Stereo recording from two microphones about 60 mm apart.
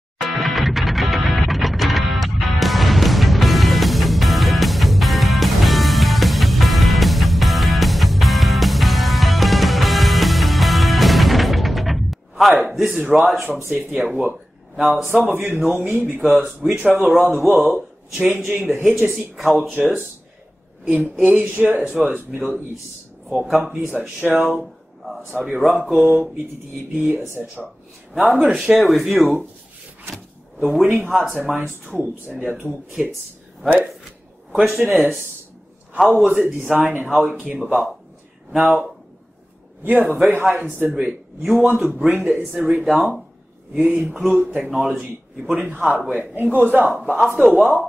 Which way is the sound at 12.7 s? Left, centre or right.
Centre.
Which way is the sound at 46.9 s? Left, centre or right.
Centre.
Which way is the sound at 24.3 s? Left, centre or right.
Centre.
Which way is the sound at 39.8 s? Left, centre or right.
Right.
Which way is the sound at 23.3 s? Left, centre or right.
Centre.